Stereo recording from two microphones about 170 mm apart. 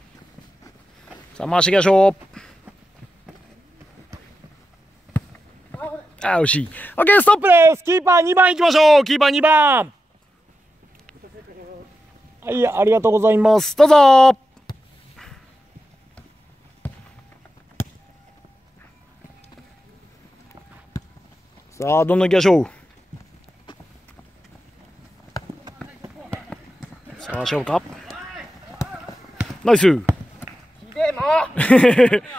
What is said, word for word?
Så skal jeg så op.あ、惜しい。オッケー、ストップです。キーパーにばん行きましょう。キーパーにばん。はい、ありがとうございます。どうぞ。さあ、どんどん行きましょう。さあ、勝負か。ナイス。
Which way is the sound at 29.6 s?
5° left (ahead or behind).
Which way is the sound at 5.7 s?
5° left (ahead or behind).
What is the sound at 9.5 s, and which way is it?
A man's voice, 15° right (ahead or behind).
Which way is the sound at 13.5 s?
Centre (ahead or behind).